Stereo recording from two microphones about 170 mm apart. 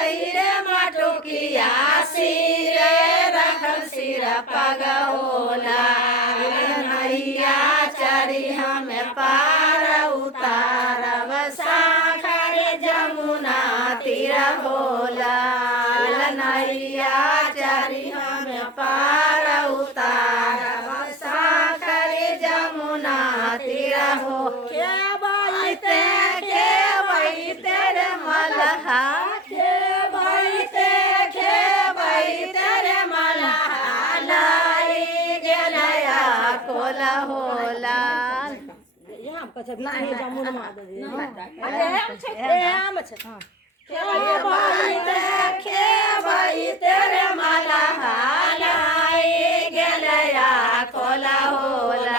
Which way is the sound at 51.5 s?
5° left (ahead or behind).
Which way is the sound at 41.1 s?
15° left (ahead or behind).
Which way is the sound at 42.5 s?
30° left (ahead or behind).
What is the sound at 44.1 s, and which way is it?
Child singing, 20° left (ahead or behind).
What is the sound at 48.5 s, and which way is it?
Child singing, 35° left (ahead or behind).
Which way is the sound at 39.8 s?
20° left (ahead or behind).